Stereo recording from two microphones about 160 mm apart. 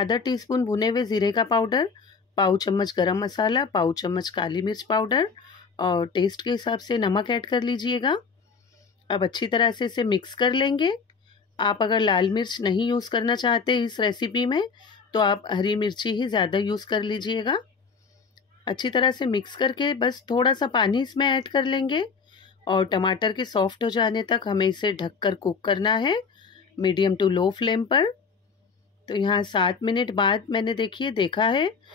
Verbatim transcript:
आधा टीस्पून भुने हुए ज़ीरे का पाउडर, पाव चम्मच गरम मसाला, पाव चम्मच काली मिर्च पाउडर और टेस्ट के हिसाब से नमक ऐड कर लीजिएगा। अब अच्छी तरह से इसे मिक्स कर लेंगे। आप अगर लाल मिर्च नहीं यूज़ करना चाहते इस रेसिपी में तो आप हरी मिर्ची ही ज़्यादा यूज़ कर लीजिएगा। अच्छी तरह से मिक्स करके बस थोड़ा सा पानी इसमें ऐड कर लेंगे और टमाटर के सॉफ्ट हो जाने तक हमें इसे ढककर कुक करना है मीडियम टू लो फ्लेम पर। तो यहाँ सात मिनट बाद मैंने देखिए देखा है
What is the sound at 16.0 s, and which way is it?
Speech, 30° left (ahead or behind).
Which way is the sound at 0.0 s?
25° left (ahead or behind).